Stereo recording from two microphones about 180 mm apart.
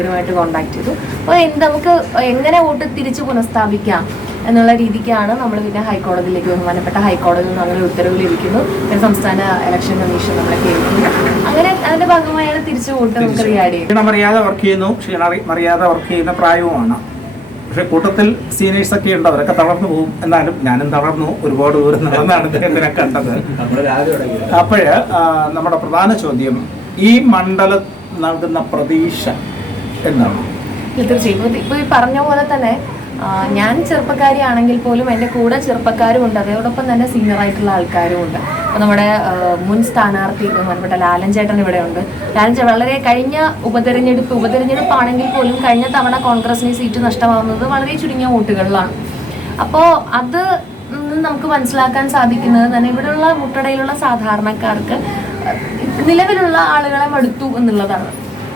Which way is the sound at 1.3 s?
5° right (ahead or behind).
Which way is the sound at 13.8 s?
5° left (ahead or behind).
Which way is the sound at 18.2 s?
15° left (ahead or behind).